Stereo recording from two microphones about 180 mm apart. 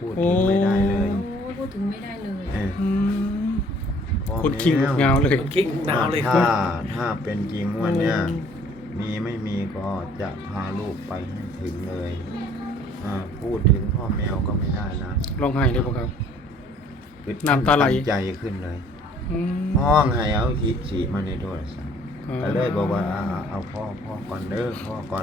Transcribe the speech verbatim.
พูดถึงไม่ได้เลยพูดถึงไม่ได้เลยคนขิงเงาเลยขิงเงาเลยถ้าถ้าเป็นจริงวันเนี้ยมีไม่มีก็จะพาลูกไปให้ถึงเลยพูดถึงพ่อแมวก็ไม่ได้นะร้องไห้เลยป่ะครับน้ำตาไหลใจขึ้นเลยห้องให้เอาทีสีมาในโทรศัพท์ก็เลยบอกว่าเอาพ่อพ่อก่อนเด้อพ่อก่อน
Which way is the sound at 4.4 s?
5° left (ahead or behind).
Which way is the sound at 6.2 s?
5° right (ahead or behind).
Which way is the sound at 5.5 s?
30° right (ahead or behind).